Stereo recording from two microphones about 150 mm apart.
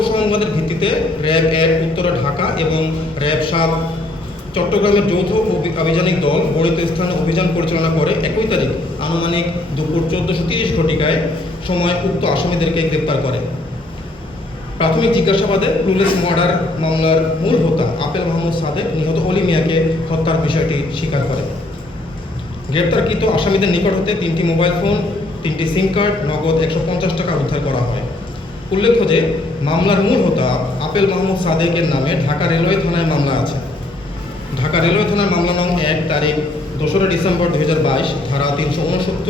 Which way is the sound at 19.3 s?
35° left (ahead or behind).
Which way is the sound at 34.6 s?
35° left (ahead or behind).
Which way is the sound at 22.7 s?
35° left (ahead or behind).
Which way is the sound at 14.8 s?
35° left (ahead or behind).